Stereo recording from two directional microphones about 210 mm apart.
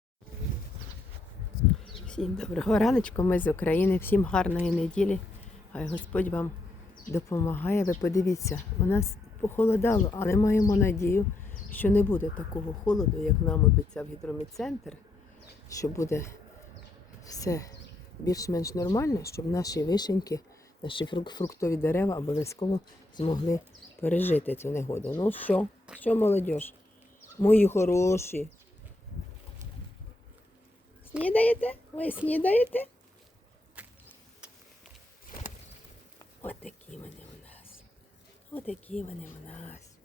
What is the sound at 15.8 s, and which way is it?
Speech, 15° left (ahead or behind).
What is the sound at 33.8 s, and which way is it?
Vehicle, 5° right (ahead or behind).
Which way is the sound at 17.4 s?
15° left (ahead or behind).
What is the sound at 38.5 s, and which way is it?
Speech, 5° left (ahead or behind).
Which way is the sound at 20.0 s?
15° left (ahead or behind).